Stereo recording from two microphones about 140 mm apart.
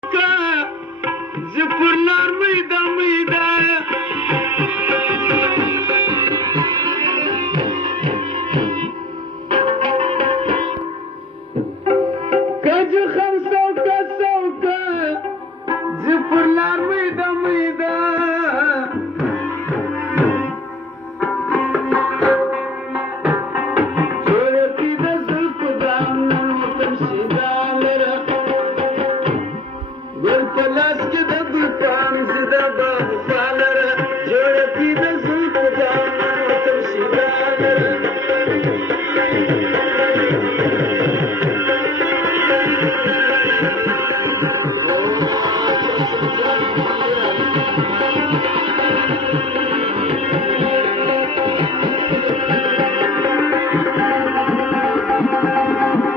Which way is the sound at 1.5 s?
10° right (ahead or behind).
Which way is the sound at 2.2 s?
15° right (ahead or behind).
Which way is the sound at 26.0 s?
40° right (ahead or behind).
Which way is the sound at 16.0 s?
20° right (ahead or behind).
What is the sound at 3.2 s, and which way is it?
Music, 10° right (ahead or behind).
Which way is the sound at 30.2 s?
30° right (ahead or behind).